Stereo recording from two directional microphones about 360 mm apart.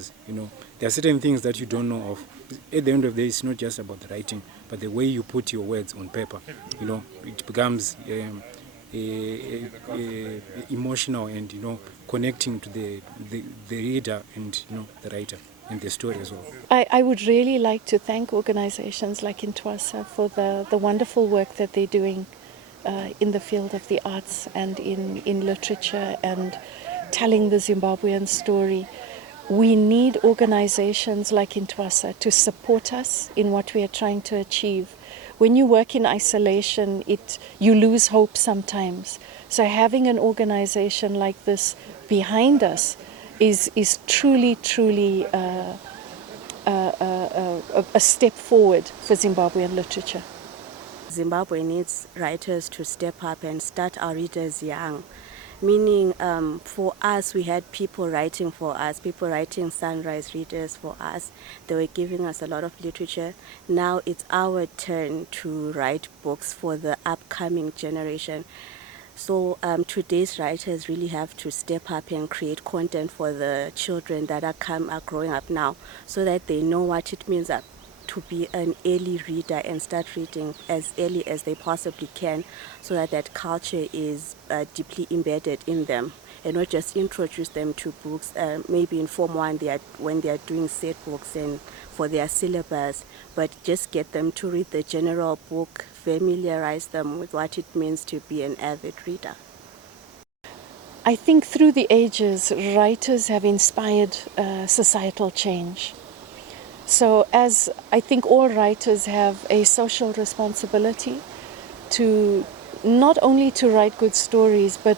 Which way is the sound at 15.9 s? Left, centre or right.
Centre.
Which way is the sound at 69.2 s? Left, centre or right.
Centre.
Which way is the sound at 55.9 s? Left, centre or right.
Right.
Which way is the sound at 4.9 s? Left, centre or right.
Centre.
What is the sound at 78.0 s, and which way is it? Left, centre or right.
Speech, centre.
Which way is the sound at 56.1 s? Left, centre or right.
Centre.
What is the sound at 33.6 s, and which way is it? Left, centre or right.
Speech, centre.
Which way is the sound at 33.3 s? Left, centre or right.
Right.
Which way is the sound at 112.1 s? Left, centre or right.
Centre.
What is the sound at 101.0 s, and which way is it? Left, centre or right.
Speech, centre.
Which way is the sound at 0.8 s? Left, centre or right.
Centre.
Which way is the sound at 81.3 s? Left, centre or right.
Centre.